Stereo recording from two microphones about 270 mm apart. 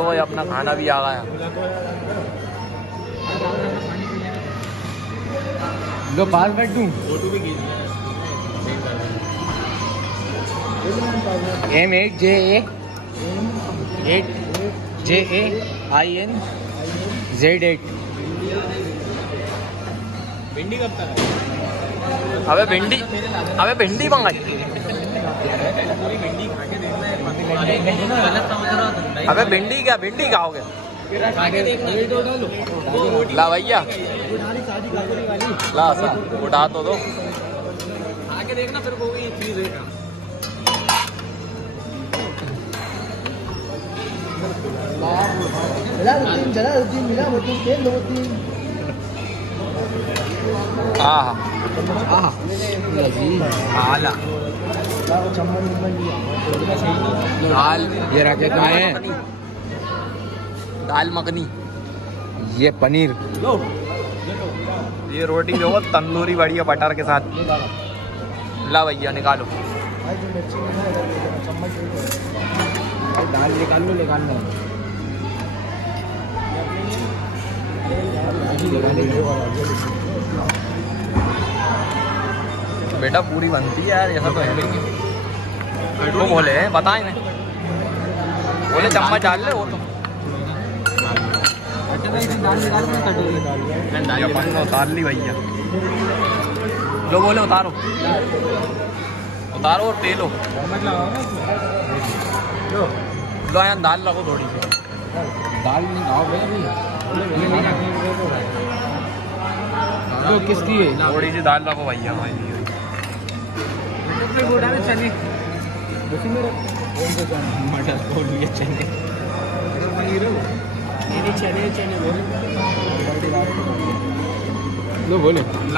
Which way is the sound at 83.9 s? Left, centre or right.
Centre.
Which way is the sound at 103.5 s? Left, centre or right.
Centre.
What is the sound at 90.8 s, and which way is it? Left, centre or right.
Clink, centre.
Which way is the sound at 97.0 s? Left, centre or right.
Centre.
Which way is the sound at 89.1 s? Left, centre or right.
Centre.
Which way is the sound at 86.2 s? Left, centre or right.
Centre.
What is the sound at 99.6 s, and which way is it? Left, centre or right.
Speech, centre.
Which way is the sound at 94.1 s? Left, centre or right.
Centre.